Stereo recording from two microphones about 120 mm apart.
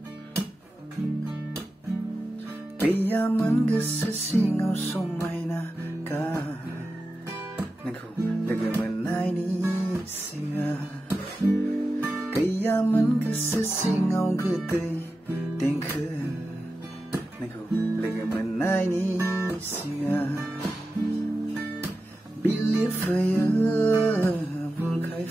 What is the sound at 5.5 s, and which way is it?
Music, 20° left (ahead or behind).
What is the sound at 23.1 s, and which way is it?
Music, 15° left (ahead or behind).